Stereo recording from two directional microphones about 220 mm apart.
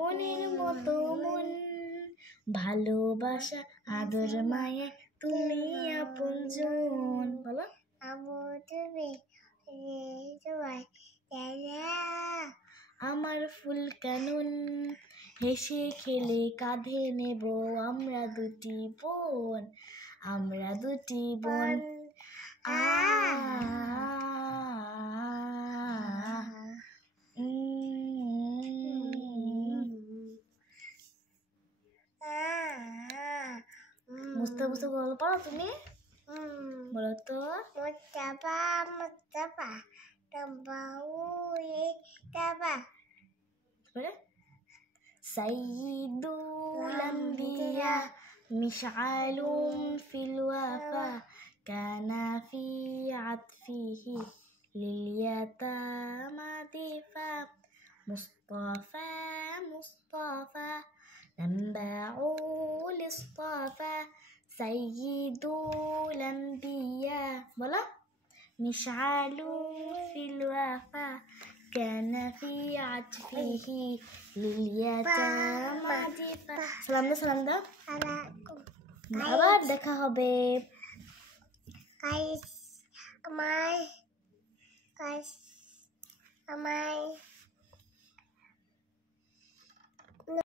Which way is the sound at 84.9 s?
Centre (ahead or behind).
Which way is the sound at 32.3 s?
Centre (ahead or behind).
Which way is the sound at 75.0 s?
10° right (ahead or behind).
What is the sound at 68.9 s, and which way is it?
A child's voice, 5° left (ahead or behind).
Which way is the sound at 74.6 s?
15° left (ahead or behind).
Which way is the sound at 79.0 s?
5° right (ahead or behind).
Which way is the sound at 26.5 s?
Centre (ahead or behind).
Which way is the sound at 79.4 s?
15° left (ahead or behind).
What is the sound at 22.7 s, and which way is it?
Babbling, centre (ahead or behind).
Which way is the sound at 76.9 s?
20° left (ahead or behind).